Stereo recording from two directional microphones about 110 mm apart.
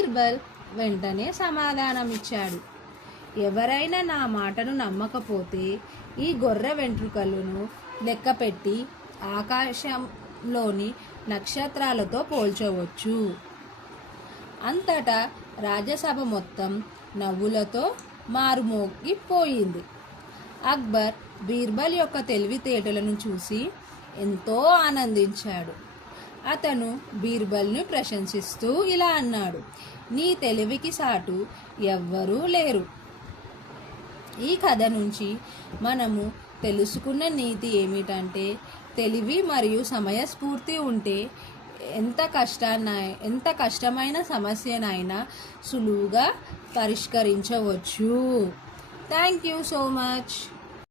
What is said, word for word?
బీర్బల్ వెంటనే సమాధానం ఇచ్చాడు. ఎవరైనా నా మాటను నమ్మకపోతే ఈ గొర్రె వెంట్రుకలను లెక్కపెట్టి ఆకాశంలోని నక్షత్రాలతో పోల్చవచ్చు. అంతటా రాజ్యసభ మొత్తం నవ్వులతో మారుమోగిపోయింది. అక్బర్ బీర్బల్ యొక్క తెలివితేటలను చూసి ఎంతో ఆనందించాడు. అతను బీర్బల్ను ప్రశంసిస్తూ ఇలా అన్నాడు, నీ తెలివికి సాటు ఎవ్వరూ లేరు. ఈ కథ నుంచి మనము తెలుసుకున్న నీతి ఏమిటంటే, తెలివి మరియు సమయస్ఫూర్తి ఉంటే ఎంత కష్టాన్న ఎంత కష్టమైన సమస్యనైనా సులువుగా పరిష్కరించవచ్చు. Thank you so much.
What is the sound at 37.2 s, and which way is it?
A woman's voice, 40° left (ahead or behind).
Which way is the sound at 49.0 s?
30° left (ahead or behind).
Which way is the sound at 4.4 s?
30° left (ahead or behind).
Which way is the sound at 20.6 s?
40° left (ahead or behind).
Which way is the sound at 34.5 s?
40° left (ahead or behind).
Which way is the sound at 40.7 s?
20° left (ahead or behind).